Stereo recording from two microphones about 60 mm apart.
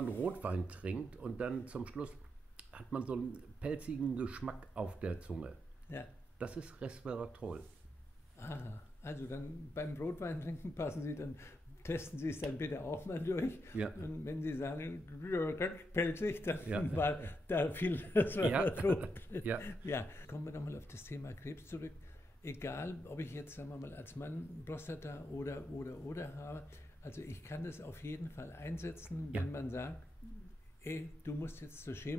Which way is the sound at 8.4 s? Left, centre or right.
Left.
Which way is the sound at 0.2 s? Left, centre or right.
Right.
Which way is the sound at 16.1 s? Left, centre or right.
Left.